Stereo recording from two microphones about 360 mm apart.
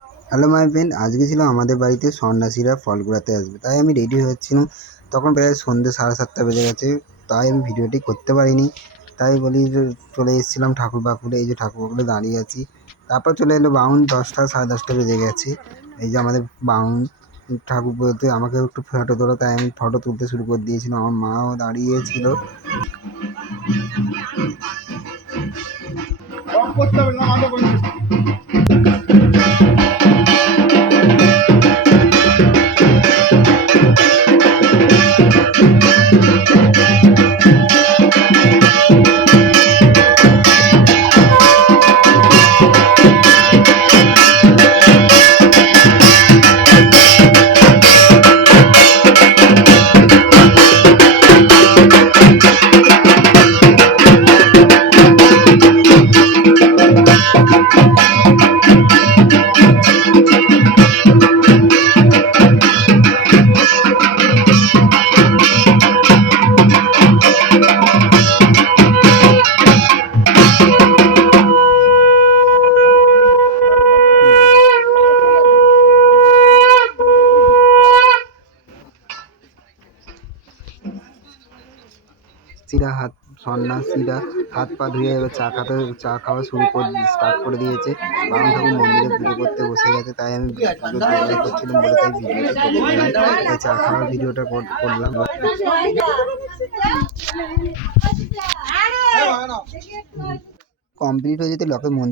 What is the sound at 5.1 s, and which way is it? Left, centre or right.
Speech, left.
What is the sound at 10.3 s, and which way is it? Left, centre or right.
Speech, left.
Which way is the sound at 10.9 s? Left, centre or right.
Left.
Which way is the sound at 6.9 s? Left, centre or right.
Left.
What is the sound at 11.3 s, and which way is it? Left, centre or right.
Speech, left.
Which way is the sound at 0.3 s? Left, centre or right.
Left.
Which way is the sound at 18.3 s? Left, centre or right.
Left.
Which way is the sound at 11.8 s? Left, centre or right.
Left.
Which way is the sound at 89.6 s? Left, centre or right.
Left.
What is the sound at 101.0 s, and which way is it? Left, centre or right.
Speech, left.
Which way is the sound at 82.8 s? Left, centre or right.
Left.